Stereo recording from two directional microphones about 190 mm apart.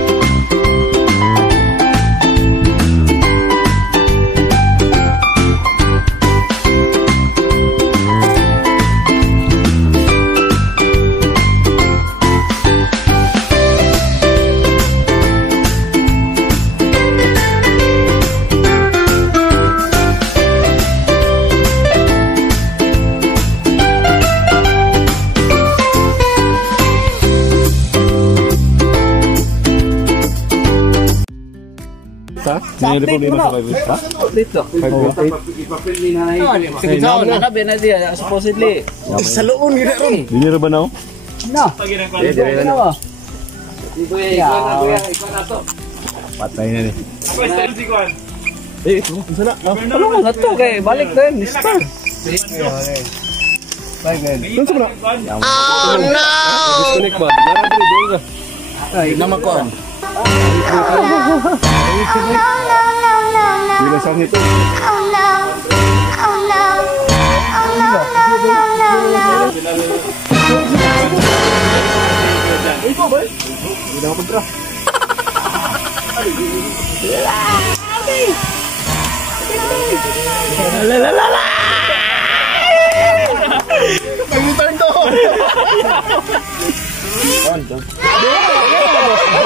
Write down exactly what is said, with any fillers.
Ini di mana Pak? Dito. Siguro na labi na dia supposedly. Sa luon gid ron. Dili ra ba naw? Na. Dili ra naw. Ibu ya, ibu ya, ibu na to. Patay na ni. Apa style si Kuan? Eh, unsa na? Ano nga to kay balik din, mister. Bye guys. Unsa na? Oh no. Disconnect ba? Dara diri dong. Ay, nama Kuan. Oh no, no, no, no. Bilisan nito. Oh no. Oh no. Oh no, no, no, no. Ikaw ba? Hindi ako pagtra. La la la la. Pag-turn to. On to.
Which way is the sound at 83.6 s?
Centre (ahead or behind).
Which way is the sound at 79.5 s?
Centre (ahead or behind).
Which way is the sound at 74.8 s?
Centre (ahead or behind).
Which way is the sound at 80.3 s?
Centre (ahead or behind).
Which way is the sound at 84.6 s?
30° right (ahead or behind).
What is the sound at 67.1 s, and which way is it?
Music, centre (ahead or behind).